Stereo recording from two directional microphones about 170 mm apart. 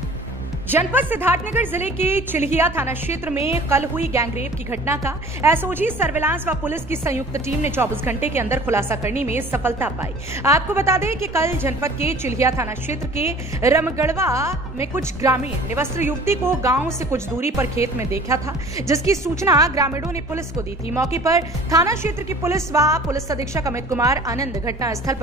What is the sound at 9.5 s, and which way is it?
A woman's voice, 10° right (ahead or behind).